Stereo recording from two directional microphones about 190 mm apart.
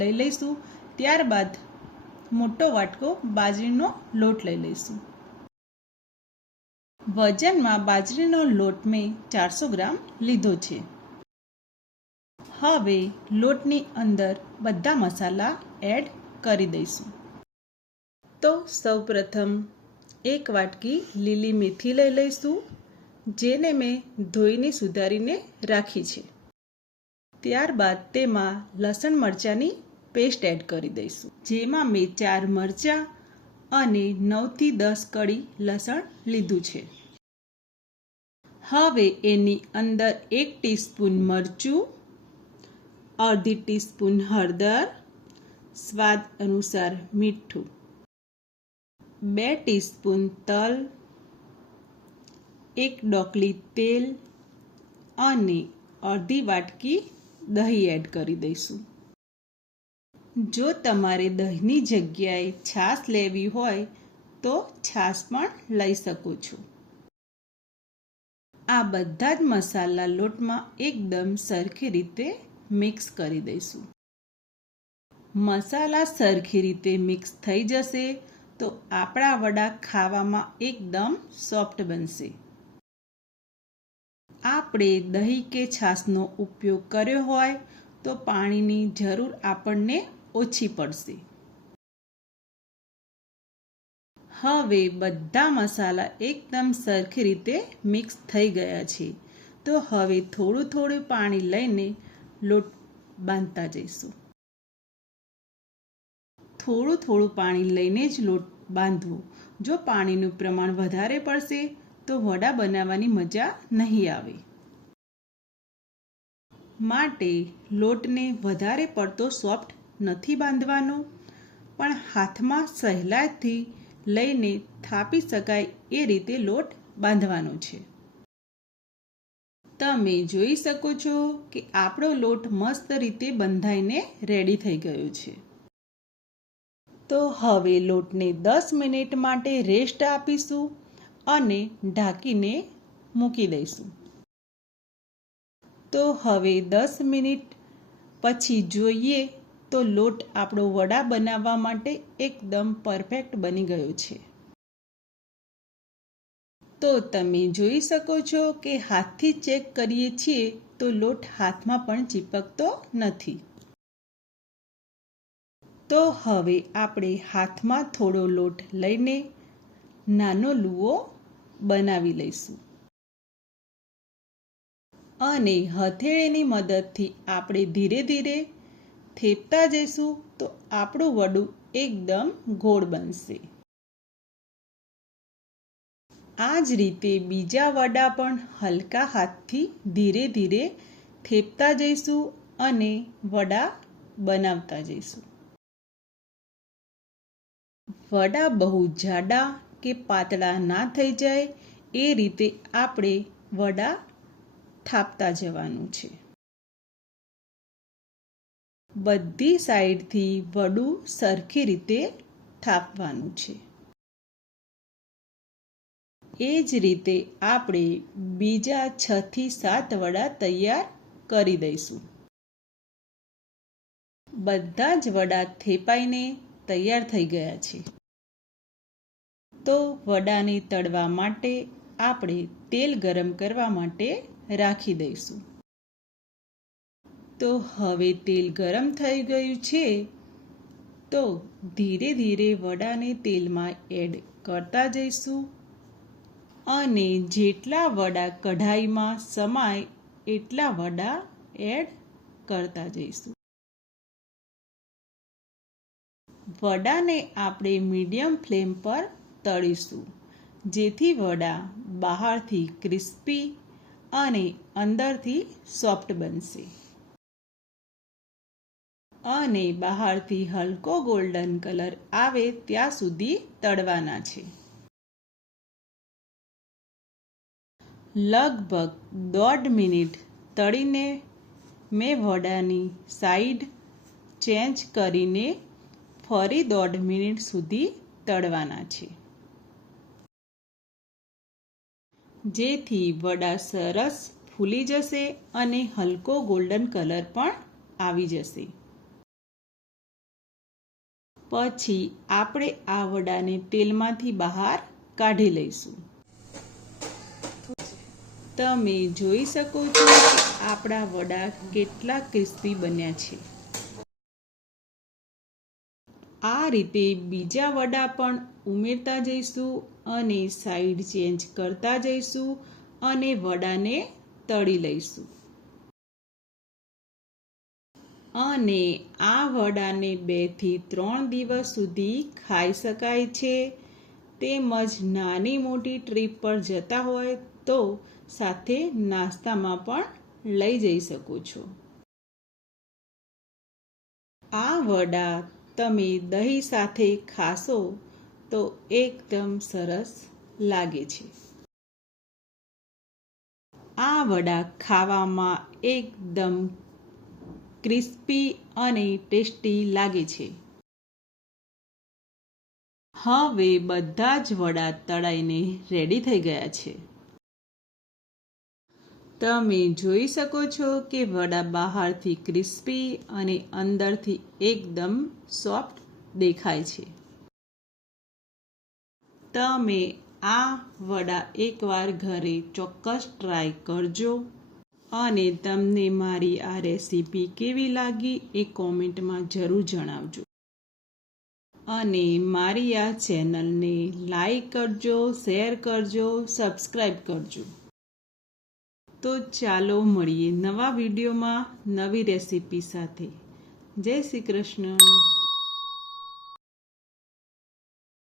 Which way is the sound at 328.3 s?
40° left (ahead or behind).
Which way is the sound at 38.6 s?
40° left (ahead or behind).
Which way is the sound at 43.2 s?
30° left (ahead or behind).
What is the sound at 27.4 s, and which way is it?
Speech, 50° left (ahead or behind).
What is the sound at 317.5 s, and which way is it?
A woman's voice, 35° left (ahead or behind).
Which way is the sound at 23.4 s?
50° left (ahead or behind).